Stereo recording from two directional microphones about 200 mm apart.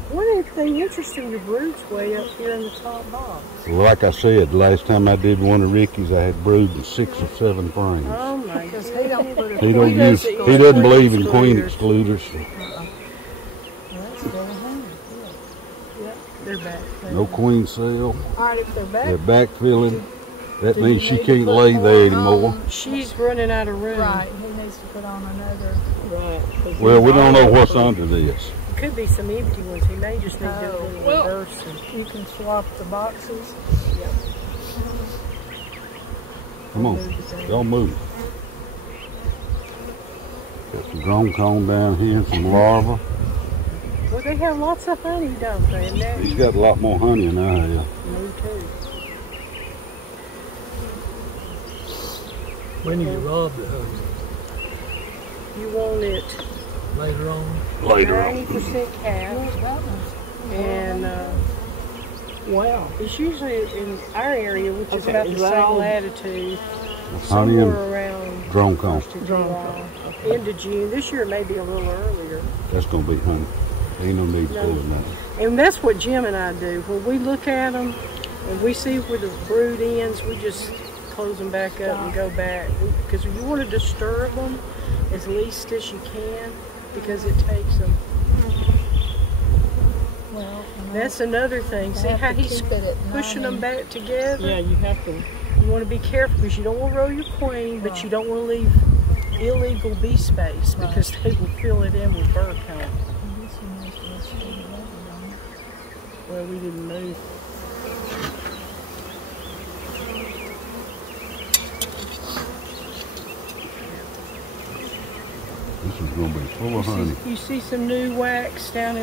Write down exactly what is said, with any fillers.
What anything interesting your brood's way up here in the top box? Like I said, the last time I did one of Ricky's, I had brood in six or seven frames. Oh my goodness. He don't put he don't use he doesn't believe in queen excluders. Uh-uh. Well, that's very handy. Yeah. Yep, they're back. No queen cell. Alright, if they're back. They're backfilling. That Do means she can't lay there anymore. She's running out of room. Right, he needs to put on another. Right. Well, we don't know what's under this. Could be some empty ones. He may just need to do it in well, reverse. And you can swap the boxes. Yep. Come on, y'all move. Got some drone cone down here, some larvae. Well, they have lots of honey, don't they? In there? He's got a lot more honey than I have. Me too. When you rob the honey? You want it later on. Later on. ninety percent calf. And uh, wow, it's usually in our area, which is okay, about the same latitude, somewhere around drone cone. July, into June. This year may be a little earlier. That's gonna be honey. Ain't no need no. to do nothing. And that's what Jim and I do. When we look at them and we see where the brood ends, we just close them back up and go back, because you want to disturb them as least as you can, because it takes them. Well, that's another thing. See how he's pushing them back together? Yeah, you have to. You want to be careful, because you don't want to roll your queen, but right. you don't want to leave illegal bee space, because right. they will fill it in with burr comb. Well, we didn't move. This is going to be full of honey. You see some new wax down in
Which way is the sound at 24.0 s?
25° left (ahead or behind).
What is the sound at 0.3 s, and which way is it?
Speech, 15° right (ahead or behind).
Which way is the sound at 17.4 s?
25° right (ahead or behind).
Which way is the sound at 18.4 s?
20° left (ahead or behind).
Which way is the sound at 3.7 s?
35° right (ahead or behind).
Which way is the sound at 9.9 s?
25° right (ahead or behind).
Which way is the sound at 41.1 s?
35° right (ahead or behind).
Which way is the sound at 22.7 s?
Centre (ahead or behind).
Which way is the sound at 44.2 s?
10° right (ahead or behind).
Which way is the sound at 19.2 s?
25° right (ahead or behind).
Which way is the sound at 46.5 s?
35° right (ahead or behind).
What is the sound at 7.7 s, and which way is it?
Speech, 40° right (ahead or behind).